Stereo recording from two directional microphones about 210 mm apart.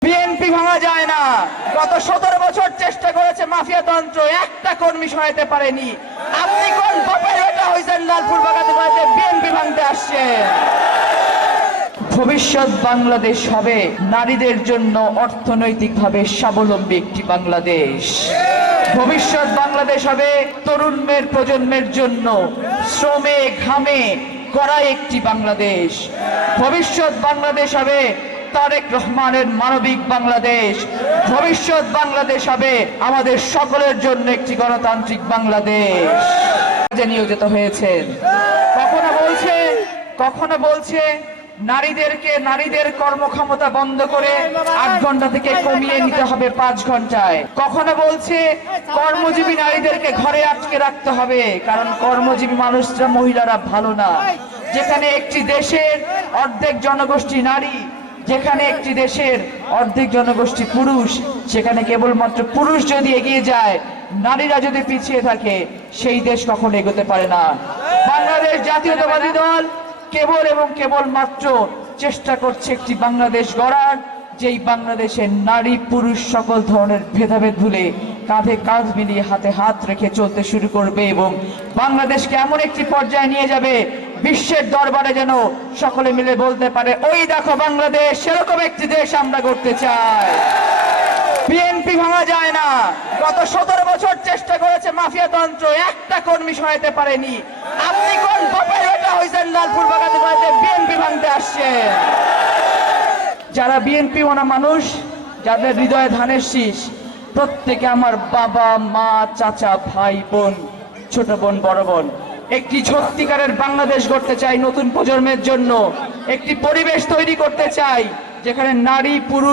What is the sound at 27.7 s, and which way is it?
A man's voice, 15° left (ahead or behind).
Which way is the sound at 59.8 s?
15° left (ahead or behind).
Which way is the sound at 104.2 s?
15° left (ahead or behind).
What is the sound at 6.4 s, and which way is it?
A man's voice, 10° left (ahead or behind).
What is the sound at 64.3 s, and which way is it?
A man's voice, 15° left (ahead or behind).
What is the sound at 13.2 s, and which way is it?
A man's voice, 15° left (ahead or behind).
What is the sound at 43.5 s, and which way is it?
A man's voice, 20° left (ahead or behind).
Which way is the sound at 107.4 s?
15° left (ahead or behind).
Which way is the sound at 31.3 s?
15° left (ahead or behind).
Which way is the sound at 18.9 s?
15° left (ahead or behind).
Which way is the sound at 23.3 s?
15° left (ahead or behind).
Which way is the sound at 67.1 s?
20° left (ahead or behind).